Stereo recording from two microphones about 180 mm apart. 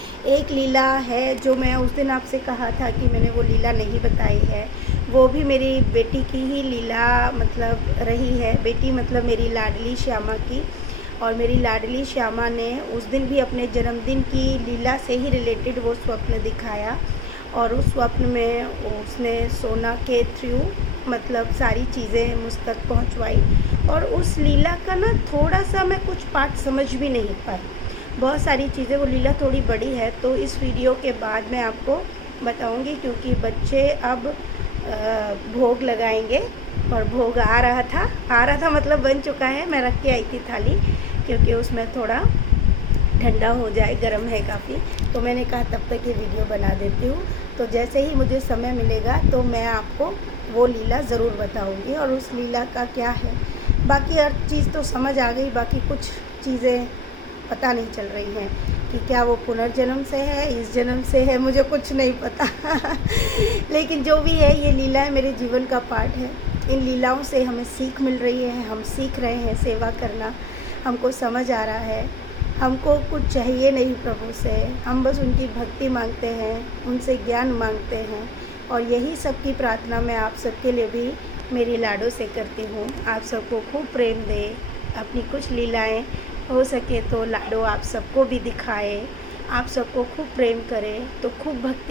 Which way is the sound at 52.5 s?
20° right (ahead or behind).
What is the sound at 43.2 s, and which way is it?
A woman's voice, 15° right (ahead or behind).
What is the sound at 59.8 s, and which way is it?
A woman's voice, 15° right (ahead or behind).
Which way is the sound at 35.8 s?
15° right (ahead or behind).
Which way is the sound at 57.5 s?
20° right (ahead or behind).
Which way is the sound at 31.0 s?
15° right (ahead or behind).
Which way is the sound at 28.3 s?
15° right (ahead or behind).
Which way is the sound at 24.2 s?
15° right (ahead or behind).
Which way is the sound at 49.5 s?
15° right (ahead or behind).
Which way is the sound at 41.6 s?
15° right (ahead or behind).